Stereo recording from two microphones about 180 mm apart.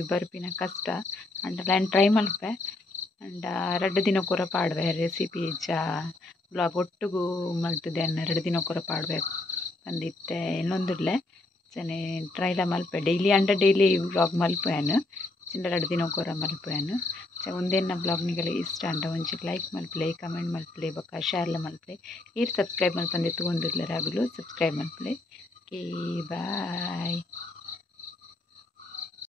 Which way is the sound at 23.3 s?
15° left (ahead or behind).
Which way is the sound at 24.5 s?
Centre (ahead or behind).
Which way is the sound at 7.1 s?
15° left (ahead or behind).